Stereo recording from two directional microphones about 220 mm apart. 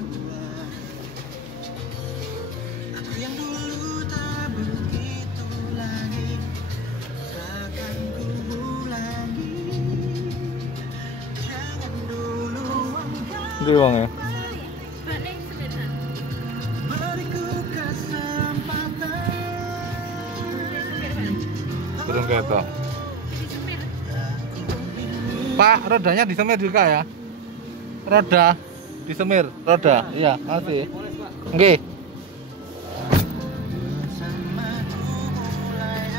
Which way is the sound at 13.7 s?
25° left (ahead or behind).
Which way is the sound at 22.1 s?
35° right (ahead or behind).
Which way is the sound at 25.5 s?
50° right (ahead or behind).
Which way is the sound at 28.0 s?
45° right (ahead or behind).